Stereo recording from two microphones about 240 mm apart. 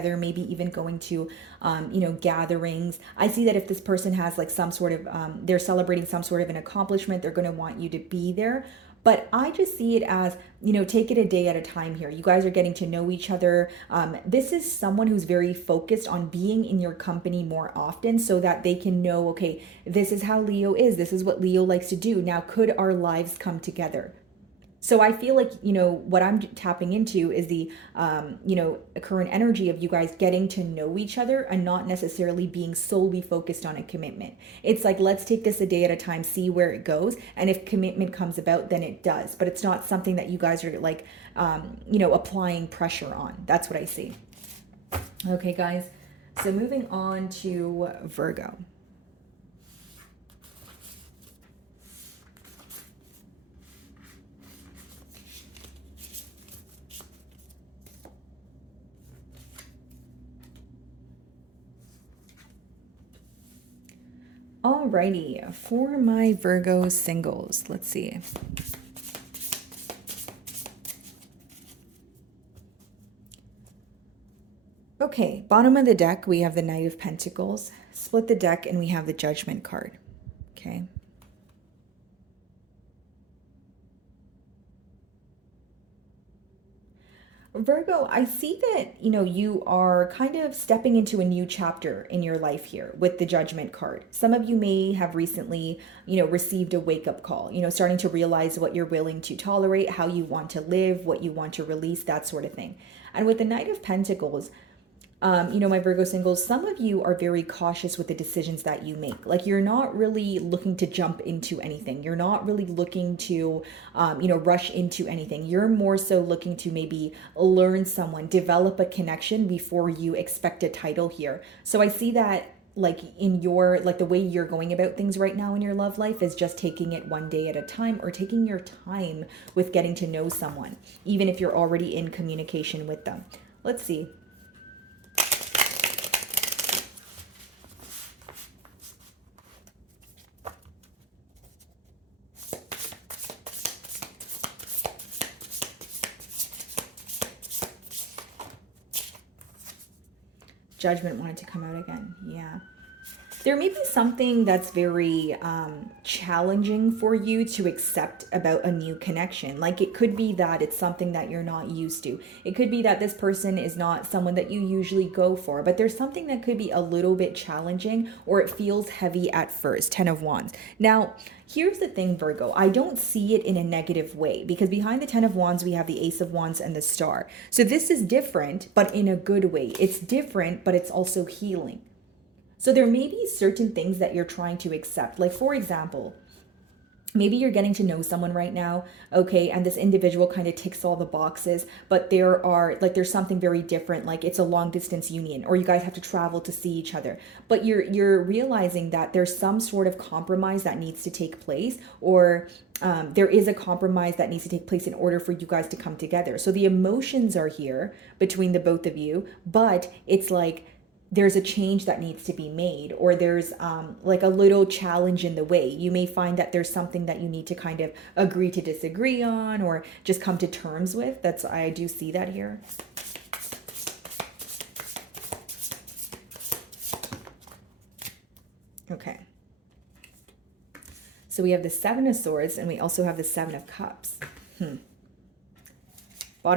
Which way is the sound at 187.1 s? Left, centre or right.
Right.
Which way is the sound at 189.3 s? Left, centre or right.
Right.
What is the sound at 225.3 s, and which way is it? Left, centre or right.
Shuffle, right.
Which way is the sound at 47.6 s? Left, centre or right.
Right.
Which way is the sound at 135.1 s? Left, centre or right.
Right.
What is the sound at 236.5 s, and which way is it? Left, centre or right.
Speech, right.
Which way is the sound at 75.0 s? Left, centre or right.
Right.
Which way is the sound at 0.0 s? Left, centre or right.
Right.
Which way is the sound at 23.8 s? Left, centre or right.
Right.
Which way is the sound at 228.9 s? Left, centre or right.
Right.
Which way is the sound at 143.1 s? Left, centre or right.
Right.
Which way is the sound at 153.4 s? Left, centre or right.
Right.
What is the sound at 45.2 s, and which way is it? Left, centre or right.
A woman's voice, right.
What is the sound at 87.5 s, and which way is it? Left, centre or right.
Speech, right.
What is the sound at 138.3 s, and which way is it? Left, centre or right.
Shuffle, right.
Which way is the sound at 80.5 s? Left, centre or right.
Right.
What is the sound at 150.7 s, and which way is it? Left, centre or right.
Speech, right.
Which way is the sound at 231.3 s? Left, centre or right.
Right.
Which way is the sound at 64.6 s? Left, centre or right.
Right.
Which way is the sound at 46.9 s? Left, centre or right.
Right.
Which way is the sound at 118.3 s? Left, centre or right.
Right.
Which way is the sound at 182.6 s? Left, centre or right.
Right.